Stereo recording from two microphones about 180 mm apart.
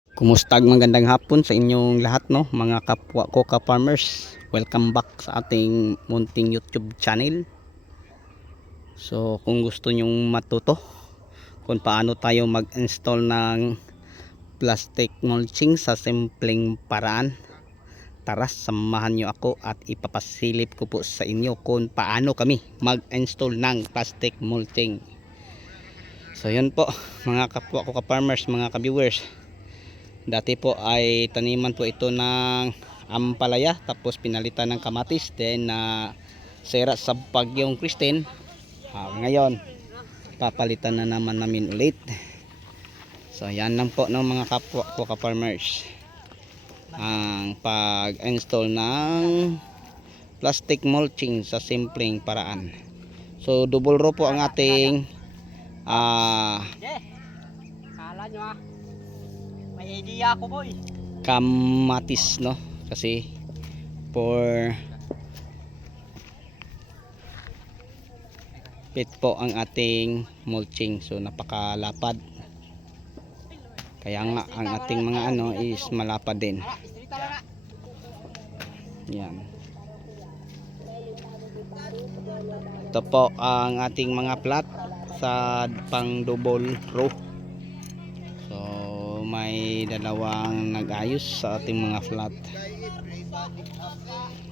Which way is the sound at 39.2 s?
10° right (ahead or behind).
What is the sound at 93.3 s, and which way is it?
Music, 35° left (ahead or behind).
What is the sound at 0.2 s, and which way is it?
Speech, 35° left (ahead or behind).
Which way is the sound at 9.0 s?
20° left (ahead or behind).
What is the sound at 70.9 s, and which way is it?
Speech, 5° right (ahead or behind).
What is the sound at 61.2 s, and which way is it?
Speech, 5° right (ahead or behind).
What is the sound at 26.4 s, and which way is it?
Speech, 5° left (ahead or behind).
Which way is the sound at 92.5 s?
55° left (ahead or behind).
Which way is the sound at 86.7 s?
40° right (ahead or behind).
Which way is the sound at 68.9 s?
10° right (ahead or behind).